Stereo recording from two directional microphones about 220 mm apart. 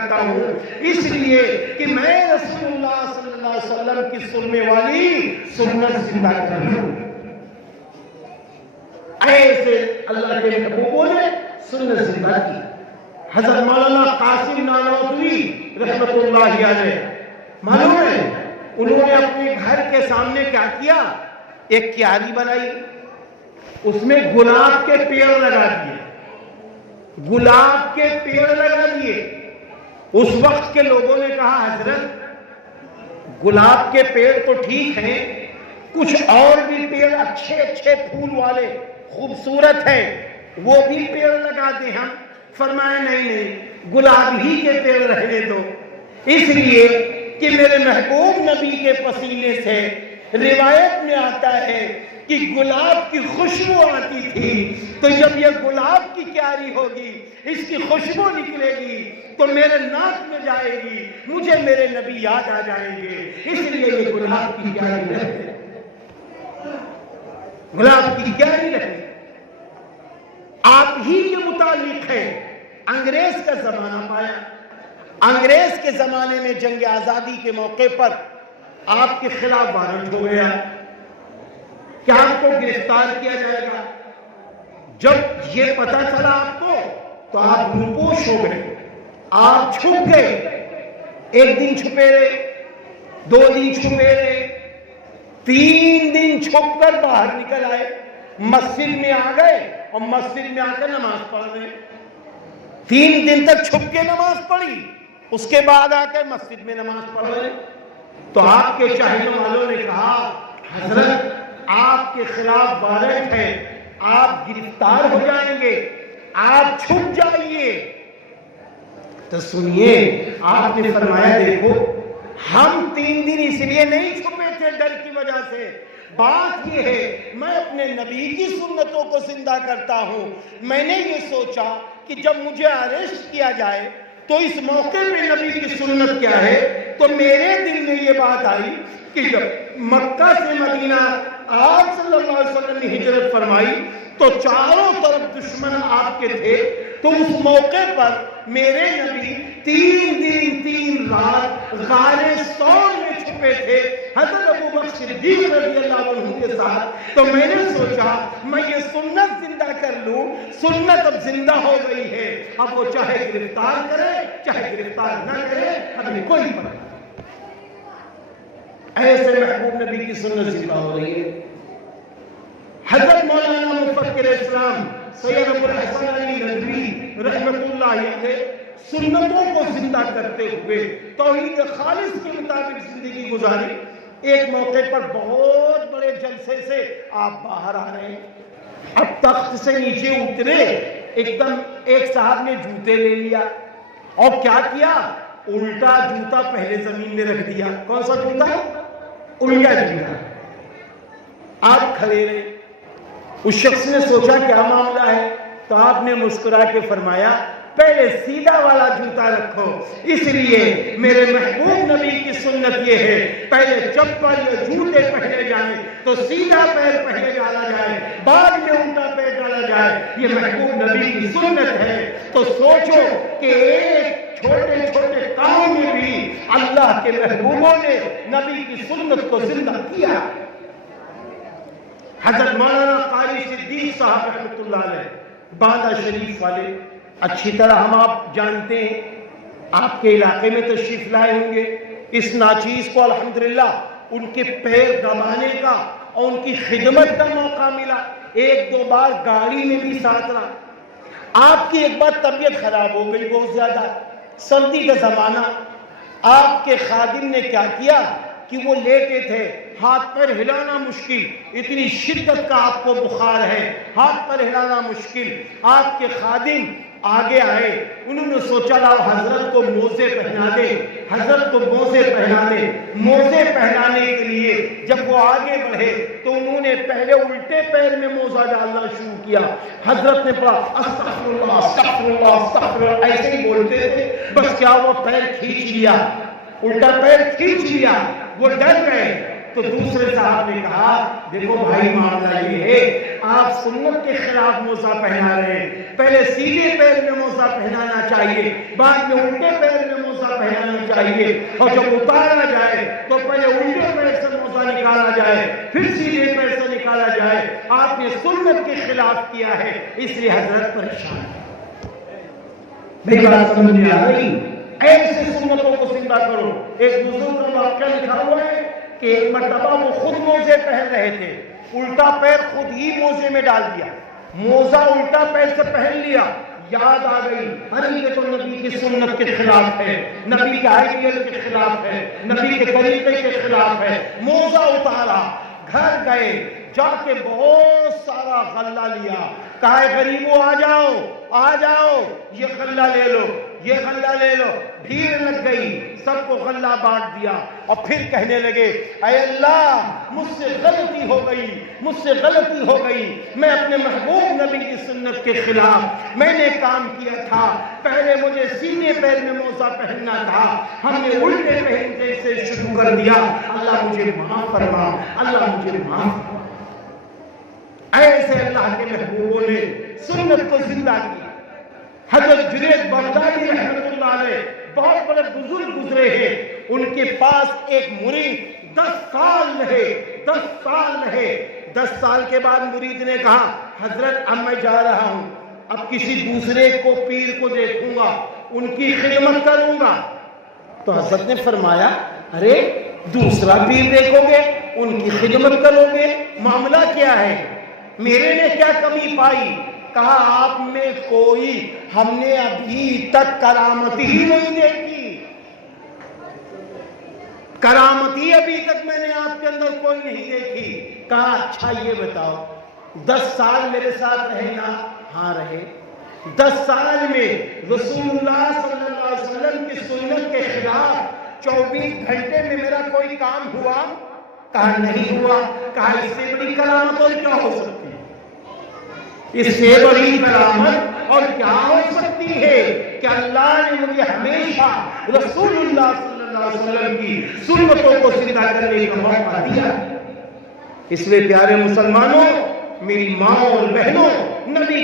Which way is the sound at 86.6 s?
55° left (ahead or behind).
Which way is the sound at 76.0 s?
70° left (ahead or behind).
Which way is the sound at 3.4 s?
60° left (ahead or behind).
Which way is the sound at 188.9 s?
60° left (ahead or behind).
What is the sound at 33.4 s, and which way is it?
A man's voice, 60° left (ahead or behind).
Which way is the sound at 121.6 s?
60° left (ahead or behind).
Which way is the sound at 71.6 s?
60° left (ahead or behind).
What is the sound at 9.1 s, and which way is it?
A man's voice, 60° left (ahead or behind).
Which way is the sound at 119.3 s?
60° left (ahead or behind).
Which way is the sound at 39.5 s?
60° left (ahead or behind).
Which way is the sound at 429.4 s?
55° left (ahead or behind).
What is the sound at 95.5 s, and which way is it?
A man's voice, 65° left (ahead or behind).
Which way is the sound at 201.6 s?
60° left (ahead or behind).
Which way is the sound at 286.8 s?
60° left (ahead or behind).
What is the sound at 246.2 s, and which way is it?
A man's voice, 65° left (ahead or behind).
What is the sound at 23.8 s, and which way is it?
A man's voice, 55° left (ahead or behind).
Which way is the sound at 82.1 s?
55° left (ahead or behind).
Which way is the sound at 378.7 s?
60° left (ahead or behind).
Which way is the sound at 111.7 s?
65° left (ahead or behind).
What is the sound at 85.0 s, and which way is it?
A man's voice, 60° left (ahead or behind).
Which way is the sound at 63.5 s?
60° left (ahead or behind).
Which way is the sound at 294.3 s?
60° left (ahead or behind).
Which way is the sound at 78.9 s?
65° left (ahead or behind).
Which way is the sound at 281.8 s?
60° left (ahead or behind).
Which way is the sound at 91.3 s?
60° left (ahead or behind).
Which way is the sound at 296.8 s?
60° left (ahead or behind).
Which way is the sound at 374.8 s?
55° left (ahead or behind).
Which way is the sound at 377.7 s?
70° left (ahead or behind).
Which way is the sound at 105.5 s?
65° left (ahead or behind).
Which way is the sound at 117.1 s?
60° left (ahead or behind).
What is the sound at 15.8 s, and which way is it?
A man's voice, 55° left (ahead or behind).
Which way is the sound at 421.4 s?
60° left (ahead or behind).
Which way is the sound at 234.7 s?
55° left (ahead or behind).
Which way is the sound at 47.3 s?
60° left (ahead or behind).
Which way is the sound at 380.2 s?
60° left (ahead or behind).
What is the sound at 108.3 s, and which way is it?
A man's voice, 60° left (ahead or behind).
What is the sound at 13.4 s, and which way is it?
A man's voice, 60° left (ahead or behind).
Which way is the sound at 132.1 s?
65° left (ahead or behind).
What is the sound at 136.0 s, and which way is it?
A woman's voice, 60° left (ahead or behind).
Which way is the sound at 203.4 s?
65° left (ahead or behind).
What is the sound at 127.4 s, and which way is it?
A woman's voice, 65° left (ahead or behind).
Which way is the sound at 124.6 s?
60° left (ahead or behind).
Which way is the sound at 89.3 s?
60° left (ahead or behind).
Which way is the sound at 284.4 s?
60° left (ahead or behind).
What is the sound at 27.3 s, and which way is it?
A man's voice, 60° left (ahead or behind).